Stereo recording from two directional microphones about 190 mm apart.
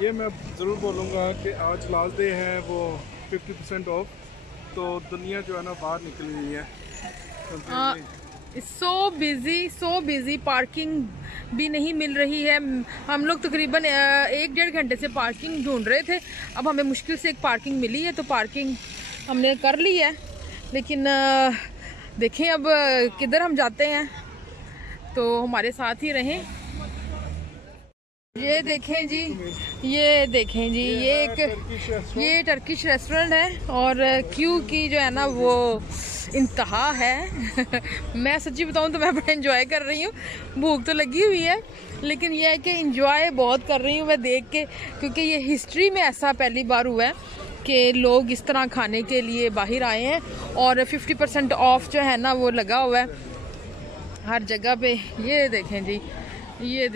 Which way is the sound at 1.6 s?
45° left (ahead or behind).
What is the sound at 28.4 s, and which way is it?
Speech, 15° right (ahead or behind).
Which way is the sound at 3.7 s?
40° left (ahead or behind).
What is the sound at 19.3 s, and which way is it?
Speech, 35° right (ahead or behind).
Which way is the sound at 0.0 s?
20° left (ahead or behind).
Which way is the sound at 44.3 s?
5° right (ahead or behind).